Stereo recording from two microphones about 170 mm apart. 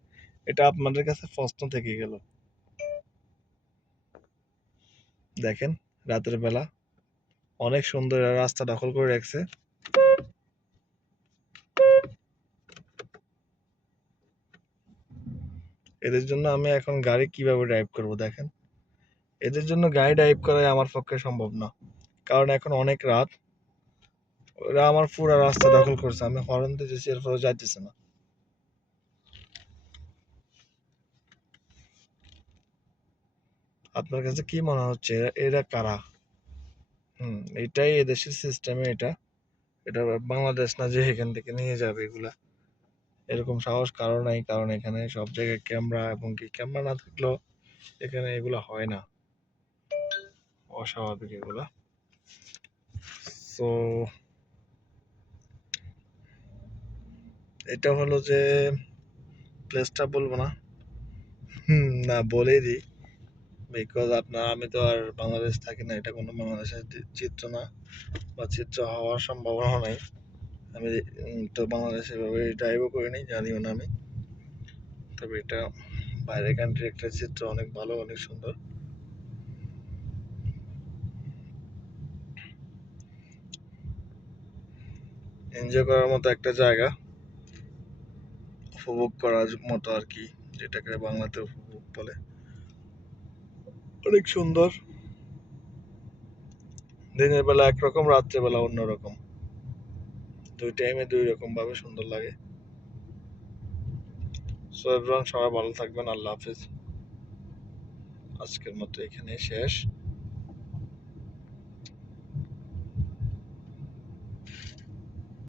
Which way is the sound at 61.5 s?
20° right (ahead or behind).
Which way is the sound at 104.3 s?
15° right (ahead or behind).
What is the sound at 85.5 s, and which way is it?
Speech, 10° right (ahead or behind).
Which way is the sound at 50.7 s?
10° right (ahead or behind).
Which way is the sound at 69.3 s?
20° right (ahead or behind).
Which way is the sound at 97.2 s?
15° right (ahead or behind).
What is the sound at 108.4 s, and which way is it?
Speech, 15° right (ahead or behind).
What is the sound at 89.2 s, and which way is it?
Speech, 15° right (ahead or behind).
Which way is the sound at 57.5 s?
10° right (ahead or behind).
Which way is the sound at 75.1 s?
20° right (ahead or behind).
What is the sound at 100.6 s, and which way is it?
Speech, 20° right (ahead or behind).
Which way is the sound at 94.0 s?
10° right (ahead or behind).